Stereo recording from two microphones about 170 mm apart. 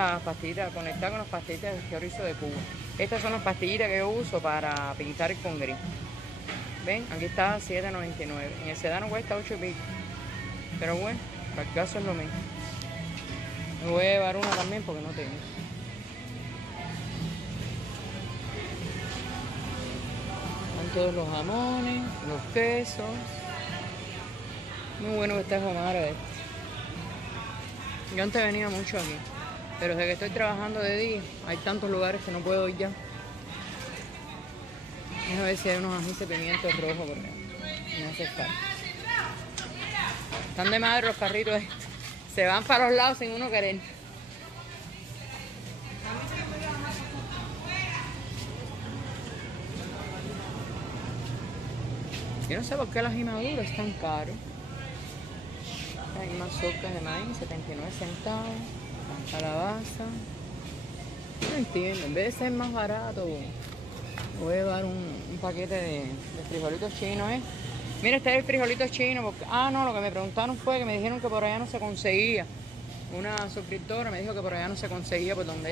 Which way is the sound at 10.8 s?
5° left (ahead or behind).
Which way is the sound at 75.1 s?
10° left (ahead or behind).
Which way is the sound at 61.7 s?
25° left (ahead or behind).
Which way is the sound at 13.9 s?
10° left (ahead or behind).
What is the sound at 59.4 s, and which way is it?
Speech, 15° left (ahead or behind).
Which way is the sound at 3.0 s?
10° left (ahead or behind).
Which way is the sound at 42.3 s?
10° left (ahead or behind).